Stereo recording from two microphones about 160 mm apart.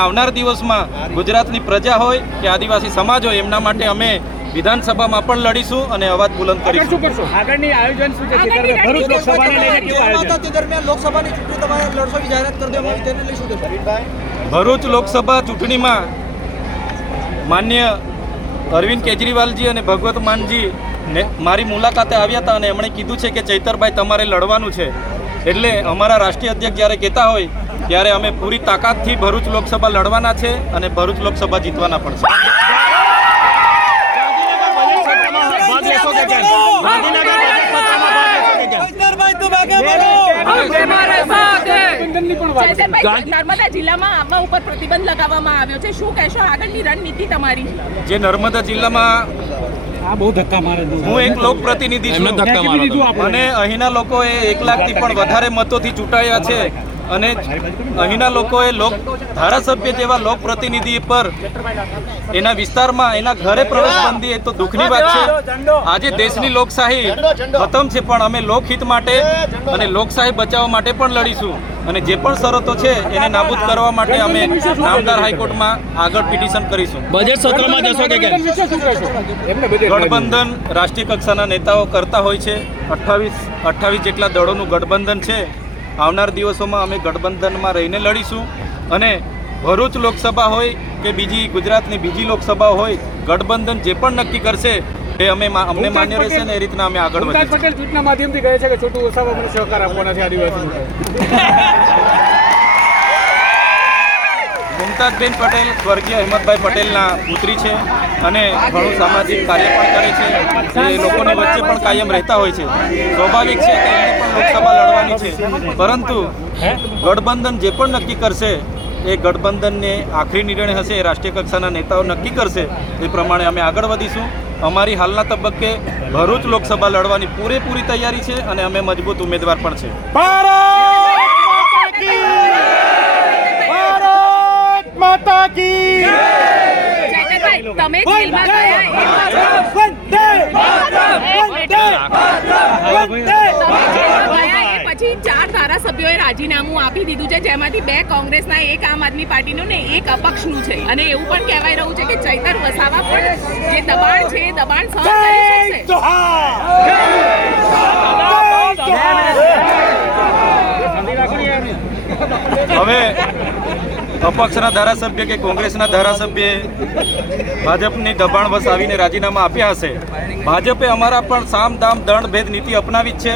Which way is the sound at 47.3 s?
50° right (ahead or behind).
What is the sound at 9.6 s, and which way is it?
Speech, 40° right (ahead or behind).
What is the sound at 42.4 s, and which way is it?
Speech, 45° right (ahead or behind).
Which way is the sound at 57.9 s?
10° left (ahead or behind).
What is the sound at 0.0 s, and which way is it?
Speech, 5° left (ahead or behind).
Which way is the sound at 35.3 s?
25° right (ahead or behind).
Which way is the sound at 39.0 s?
40° left (ahead or behind).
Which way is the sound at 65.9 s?
Centre (ahead or behind).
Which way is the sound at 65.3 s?
20° left (ahead or behind).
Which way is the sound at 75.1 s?
5° left (ahead or behind).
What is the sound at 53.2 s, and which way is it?
Speech, 5° left (ahead or behind).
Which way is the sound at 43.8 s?
50° right (ahead or behind).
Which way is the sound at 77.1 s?
35° right (ahead or behind).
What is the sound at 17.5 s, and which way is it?
Speech, 5° left (ahead or behind).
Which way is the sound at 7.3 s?
80° left.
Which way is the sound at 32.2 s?
20° left (ahead or behind).